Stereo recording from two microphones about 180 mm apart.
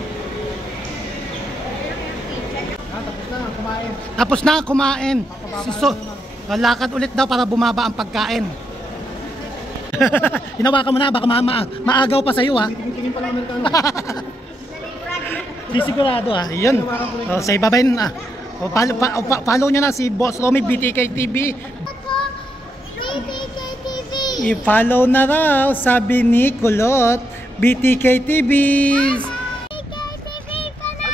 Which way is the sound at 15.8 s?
30° left (ahead or behind).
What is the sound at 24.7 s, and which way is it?
Speech, 10° left (ahead or behind).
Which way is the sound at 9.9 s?
10° left (ahead or behind).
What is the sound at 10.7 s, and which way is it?
A man's voice, 30° left (ahead or behind).